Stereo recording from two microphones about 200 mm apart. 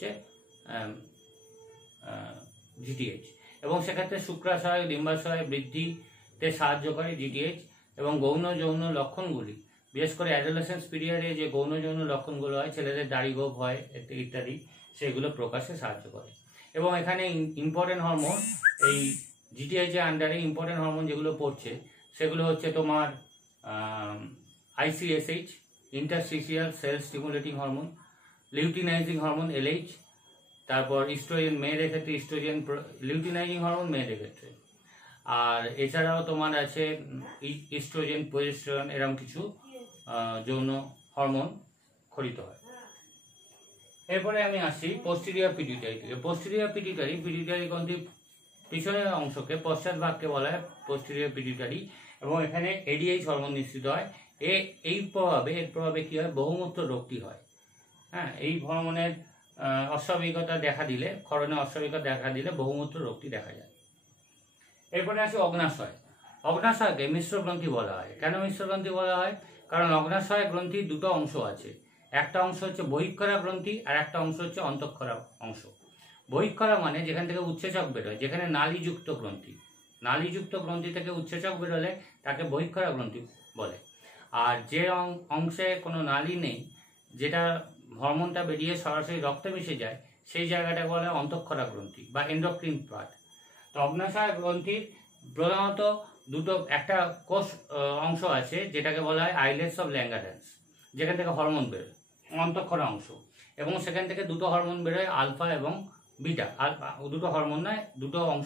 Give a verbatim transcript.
হচ্ছে জিটিএইচ, এবং সেক্ষেত্রে শুক্রাশয় ডিম্বাশয় বৃদ্ধিতে সাহায্য করে জিটিএইচ। এবং গৌণ যৌন লক্ষণগুলি, বিশেষ করে অ্যাডোলেসেন্স পিরিয়ডে যে গৌণ যৌন লক্ষণগুলো হয়, ছেলেদের দাড়ি গোঁফ হয় ইত্যাদি, সেগুলো প্রকাশে সাহায্য করে। এবং এখানে ইম্পর্টেন্ট হরমোন, এই জিটিএইচ এর আন্ডারে ইম্পর্টেন্ট হরমোন যেগুলো পড়ছে সেগুলো হচ্ছে তোমার ICSH, interstitial sell stimulating hormone, luteinising hormone LH, তারপর ইস্ট্রোজেন মেয়েদের ক্ষেত্রে ইস্ট্রোজেন লিউটিনাইজিং হরমোন মেয়েদের ক্ষেত্রে, আর এছাড়াও তোমার আছে ইস্ট্রোজেন প্রোজেস্টেরন, এরকম কিছু যৌন হরমোন খরিত হয়। এরপরে আমি আসি পোস্টেরিয়র পিটুইটারি থেকে। পোস্টেরিয়র পিটুইটারি, পিটুইটারি গ্রন্থির পিছনের অংশকে, পশ্চাৎ ভাগকে বলা হয় পোস্টেরিয়র পিটুইটারি, এবং এখানে এডিএইচ হরমোন নিঃসৃত হয়। এ এই প্রভাবে এর প্রভাবে কী হয়, বহুমূত্র রোগটি হয়। হ্যাঁ, এই হরমোনের অস্বাভাবিকতা দেখা দিলে, ক্ষরণে অস্বাভাবিকতা দেখা দিলে বহুমূত্র রোগটি দেখা যায়। এরপরে আসে অগ্নাশয়। অগ্নাশয়কে মিশ্র গ্রন্থি বলা হয়। কেন মিশ্র গ্রন্থি বলা হয়? কারণ অগ্নাশয় গ্রন্থির দুটো অংশ আছে, একটা অংশ হচ্ছে বহিঃক্ষরা গ্রন্থি আর একটা অংশ হচ্ছে অন্তঃক্ষরা অংশ। বহিঃক্ষরা মানে যেখান থেকে উৎসেচক বেরোয়, যেখানে নালীযুক্ত গ্রন্থি, নালীযুক্ত গ্রন্থি থেকে উৎসেচক বেরোলে তাকে বহিঃক্ষরা গ্রন্থি বলে। আর যে অংশে কোনো নালী নেই, যেটা হরমোনটা বেরিয়ে সরাসরি রক্তে মিশে যায়, সেই জায়গাটাকে বলে অন্তঃক্ষরা গ্রন্থি বা এন্ডোক্রিন পার্ট। তো অগ্নাশয় গ্রন্থির প্রধানত দুটো, একটা কোষ অংশ আছে যেটাকে বলা হয় আইলেটস অফ ল্যাঙ্গারহ্যান্স, যেখান থেকে হরমোন বেরোয়, অন্তঃক্ষরা অংশ, এবং সেখান থেকে দুটো হরমোন বেরোয়, আলফা এবং বিটা। দুটো হরমোন নয়, দুটো অংশ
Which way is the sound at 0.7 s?
10° left (ahead or behind).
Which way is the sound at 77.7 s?
5° left (ahead or behind).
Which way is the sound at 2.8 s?
5° left (ahead or behind).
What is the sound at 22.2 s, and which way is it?
A man's voice, 10° left (ahead or behind).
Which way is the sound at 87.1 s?
5° left (ahead or behind).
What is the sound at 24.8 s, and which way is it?
A man's voice, 10° left (ahead or behind).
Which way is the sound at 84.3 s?
5° left (ahead or behind).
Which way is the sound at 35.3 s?
10° left (ahead or behind).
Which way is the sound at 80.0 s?
5° left (ahead or behind).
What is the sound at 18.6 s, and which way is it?
Whistling, 40° left (ahead or behind).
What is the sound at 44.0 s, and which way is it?
A man's voice, 5° left (ahead or behind).